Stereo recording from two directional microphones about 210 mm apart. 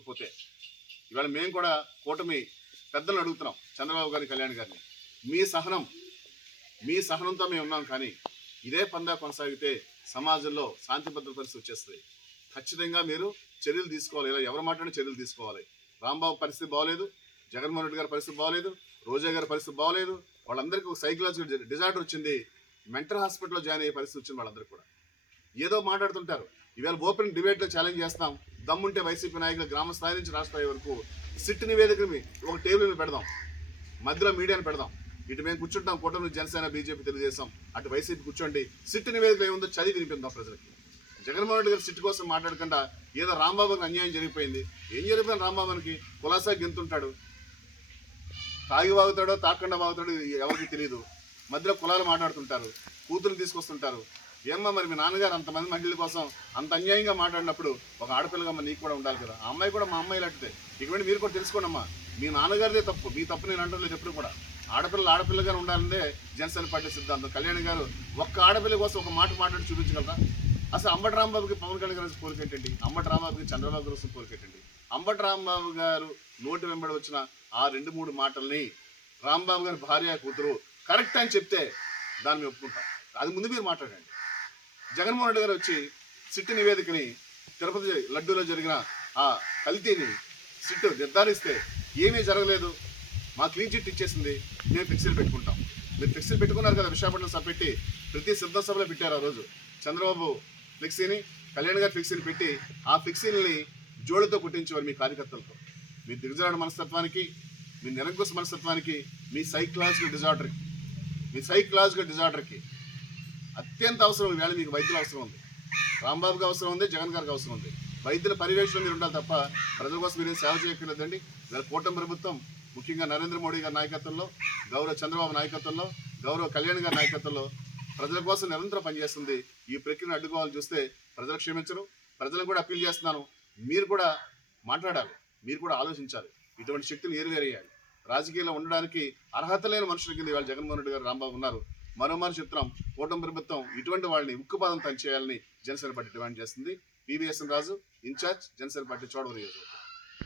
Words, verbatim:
పోతే ఇవాళ మేము కూడా కూటమి పెద్దలను అడుగుతున్నాం, చంద్రబాబు గారి కళ్యాణ్ గారిని, మీ సహనం మీ సహనంతో మేము ఉన్నాం, కానీ ఇదే పందా కొనసాగితే సమాజంలో శాంతి భద్రత పరిస్థితి వచ్చేస్తుంది. ఖచ్చితంగా మీరు చర్యలు తీసుకోవాలి, ఇలా ఎవరు మాట్లాడినా చర్యలు తీసుకోవాలి. రాంబాబు పరిస్థితి బాగోలేదు, జగన్మోహన్ రెడ్డి గారి పరిస్థితి బాగోలేదు, రోజా గారి పరిస్థితి బాగోలేదు, వాళ్ళందరికీ ఒక సైకలాజికల్ డిజార్డర్ వచ్చింది, మెంటల్ హాస్పిటల్లో జాయిన్ అయ్యే పరిస్థితి వచ్చింది. వాళ్ళందరికీ కూడా ఏదో మాట్లాడుతుంటారు. ఇవాళ ఓపెన్ డిబేట్లో ఛాలెంజ్ చేస్తాం, దమ్ముంటే వైసీపీ నాయకులు గ్రామ స్థాయి నుంచి రాష్ట్ర స్థాయి వరకు సిట్ నివేదికని ఒక టేబుల్ మీద పెడదాం, మధ్యలో మీడియాని పెడదాం. ఇటు మేము కూర్చుంటాం, కూటమి జనసేన బీజేపీ తెలుగుదేశం, అటు వైసీపీ కూర్చోండి, సిట్ నివేదిక ఏముందో చదివి వినిపిద్దాం ప్రజలకి. జగన్మోహన్ రెడ్డి గారు సిట్ కోసం మాట్లాడకుండా ఏదో రాంబాబుకి అన్యాయం జరిగిపోయింది, ఏం జరిగిపోయింది రాంబాబుకి, కులాసా గెంతుంటాడు, తాగి వాగుతాడో తాకుండా వాగుతాడో ఎవరికి తెలియదు, మధ్యలో కులాలు మాట్లాడుతుంటారు, కూతురు తీసుకొస్తుంటారు. ఏమ్మా మరి మీ నాన్నగారు అంతమంది మహిళల కోసం అంత అన్యాయంగా మాట్లాడినప్పుడు ఒక ఆడపిల్లగా నీకు కూడా ఉండాలి కదా. ఆ అమ్మాయి కూడా మా అమ్మాయి లాంటిదే, ఇటువంటి మీరు కూడా తెలుసుకోండి అమ్మా, మీ నాన్నగారిదే తప్పు, మీ తప్పు నేను అంటలేదు ఎప్పుడు కూడా. ఆడపిల్లలు ఆడపిల్లగానే ఉండాలంటే జనసేన పార్టీ సిద్ధాంతం. కళ్యాణ్ గారు ఒక్క ఆడపిల్ల కోసం ఒక మాట మాట్లాడి చూపించగలరా? అసలు అంబటి రాంబాబుకి పవన్ కళ్యాణ్ గారు పోలికెట్టండి, అంబటి రాంబాబుకి చంద్రబాబు గారు పోలికెట్టండి. అంబటి రాంబాబు గారు నోటి వెంబడి వచ్చిన ఆ రెండు మూడు మాటల్ని రాంబాబు గారి భార్య కూతురు కరెక్ట్ అని చెప్తే దాన్ని ఒప్పుకుంటాం, అది ముందు మీరు మాట్లాడండి. జగన్మోహన్ రెడ్డి గారు వచ్చి సిట్టు నివేదికని తిరుపతి లడ్డూలో జరిగిన ఆ కల్తీని సిట్టు నిర్ధారిస్తే ఏమీ జరగలేదు, మా క్లీన్ చిట్ ఇచ్చేసింది, మేము ఫ్లెక్సీలు పెట్టుకుంటాం. మీరు ఫ్లెక్సీలు పెట్టుకున్నారు కదా, విశాఖపట్నం సభ పెట్టి ప్రతి సిద్ధ సభలో పెట్టారు. ఆ రోజు చంద్రబాబు ఫ్లెక్సీని, కళ్యాణ్ గారి ఫ్లెక్సీని పెట్టి ఆ ఫ్లెక్సీలని జోడుతో కుట్టించేవారు మీ కార్యకర్తలతో. మీ దిగజారుడు మనస్తత్వానికి, మీ నిరంకుశ మనస్తత్వానికి, మీ సైకలాజికల్ డిజార్డర్కి మీ సైకలాజికల్ డిజార్డర్కి అత్యంత అవసరం. ఈవేళ మీకు వైద్యులు అవసరం ఉంది, రాంబాబుకి అవసరం ఉంది, జగన్ గారికి అవసరం ఉంది. వైద్యుల పర్యవేక్షణ మీరు ఉండాలి తప్ప ప్రజల కోసం మీరేం సేవ చేయక్కర్లేదండి. ఇవాళ కూటమి ప్రభుత్వం ముఖ్యంగా నరేంద్ర మోడీ గారి నాయకత్వంలో, గౌరవ చంద్రబాబు నాయకత్వంలో, గౌరవ కళ్యాణ్ గారి నాయకత్వంలో ప్రజల కోసం నిరంతరం పనిచేస్తుంది. ఈ ప్రక్రియను అడ్డుకోవాలని చూస్తే ప్రజలు క్షమించరు. ప్రజలకు కూడా అప్పీల్ చేస్తున్నాను, మీరు కూడా మాట్లాడాలి, మీరు కూడా ఆలోచించాలి, ఇటువంటి శక్తిని ఏరువేరేయాలి. రాజకీయాల్లో ఉండడానికి అర్హత లేని మనుషుల కింద ఇవాళ జగన్మోహన్ రెడ్డి గారు, రాంబాబు ఉన్నారు. మరోమారు చెప్తున్నాం, కూటమి ప్రభుత్వం ఇటువంటి వాళ్ళని ఉక్కుపాదం పనిచేయాలని జనసేన పార్టీ డిమాండ్ చేస్తుంది. పివిఎస్ఎన్ రాజు, ఇన్ఛార్జ్, జనసేన పార్టీ చోడవరి.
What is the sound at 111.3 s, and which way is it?
Speech, 15° left (ahead or behind).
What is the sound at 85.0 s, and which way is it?
A man's voice, 10° left (ahead or behind).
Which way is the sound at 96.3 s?
10° left (ahead or behind).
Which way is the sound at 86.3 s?
10° left (ahead or behind).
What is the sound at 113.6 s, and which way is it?
Speech, 15° left (ahead or behind).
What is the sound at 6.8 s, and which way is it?
Speech, 10° left (ahead or behind).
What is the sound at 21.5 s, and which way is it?
A man's voice, 15° left (ahead or behind).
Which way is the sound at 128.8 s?
15° left (ahead or behind).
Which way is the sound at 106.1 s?
10° left (ahead or behind).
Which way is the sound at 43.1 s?
15° left (ahead or behind).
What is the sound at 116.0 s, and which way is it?
Speech, 15° left (ahead or behind).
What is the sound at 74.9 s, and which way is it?
A man's voice, 10° left (ahead or behind).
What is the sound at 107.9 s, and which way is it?
Speech, 10° left (ahead or behind).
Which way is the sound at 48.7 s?
15° left (ahead or behind).